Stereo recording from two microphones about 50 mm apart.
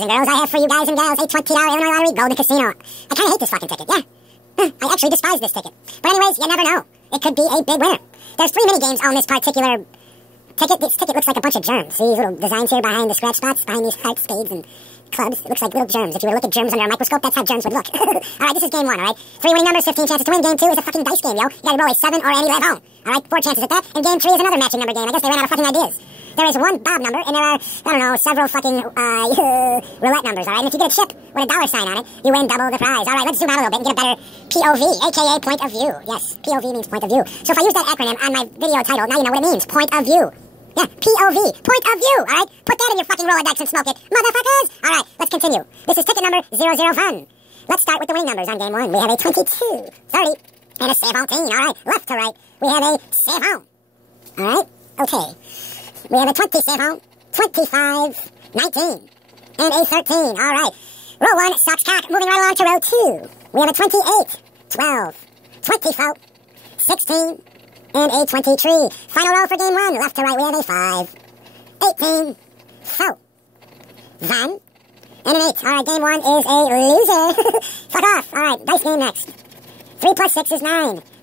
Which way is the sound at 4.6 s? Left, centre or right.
Centre.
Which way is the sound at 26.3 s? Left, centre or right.
Left.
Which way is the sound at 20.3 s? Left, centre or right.
Left.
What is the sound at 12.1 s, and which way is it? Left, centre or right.
Speech, left.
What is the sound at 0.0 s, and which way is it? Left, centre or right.
Speech, centre.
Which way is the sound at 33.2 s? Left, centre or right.
Centre.